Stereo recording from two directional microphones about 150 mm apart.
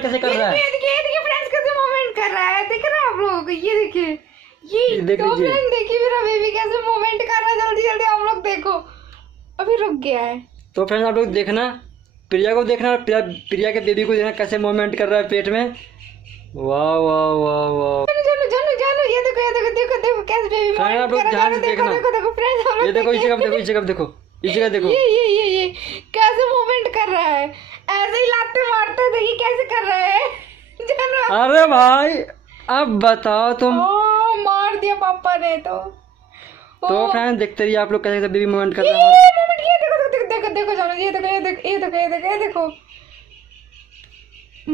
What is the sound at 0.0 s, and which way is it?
Speech, 25° left (ahead or behind).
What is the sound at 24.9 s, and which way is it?
Child singing, 40° right (ahead or behind).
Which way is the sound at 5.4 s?
25° right (ahead or behind).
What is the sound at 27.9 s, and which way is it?
A woman's voice, 25° right (ahead or behind).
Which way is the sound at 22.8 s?
5° left (ahead or behind).